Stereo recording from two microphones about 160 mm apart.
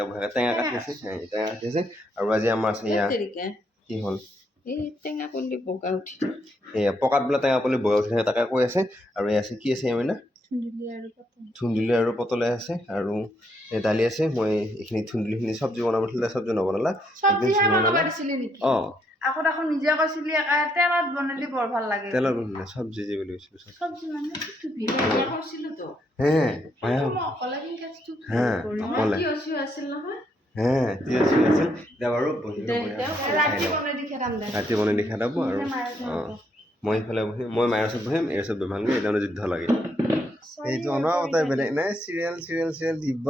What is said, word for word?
টেঙা কাটি আছে টেঙা কাটি আছে আৰু আজি আমাৰ আছে ইয়া কি হ'ল এই টেঙা পলি বগা উঠি এই পকাত বলা টেঙা পলি বগা উঠি তাকে কৈ আছে আৰু এই আছে কি আছে মানে ধুন্দুলি আৰু পটল ধুন্দুলি আৰু পটল আছে আৰু এই দালি আছে মই এইখিনি ধুন্দুলিখিনি সবজি বনাব দিলে সবজি নবনালা একদিন বনাব পাৰিছিলি নেকি অ আকৌ দেখোন নিজে কৈছিলি একা তেলত বনালি বৰ ভাল লাগে তেলত বনালে সবজি যে বুলি কৈছিল সবজি মানে কি ভিডিও কৰিছিল তো হে ভাই অকলে কি কাটছু হে কি অসু আছিল নহয় হে কি অসু আছিল দেবাৰো বহি ৰাতি বনাই দি খেদাম দে ৰাতি বনাই দি খেদাব আৰু মই ইফালে বহি মই মায়েৰ ওচৰত বহিম এৰ ওচৰত বহিম ভালকে এটা যুদ্ধ লাগে এই জনাওতে বেলেগ নাই সিরিয়াল সিরিয়াল সিরিয়াল দিব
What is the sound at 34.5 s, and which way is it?
Speech, 15° right (ahead or behind).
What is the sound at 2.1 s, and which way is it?
Speech, centre (ahead or behind).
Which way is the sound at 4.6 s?
60° left (ahead or behind).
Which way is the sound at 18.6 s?
5° right (ahead or behind).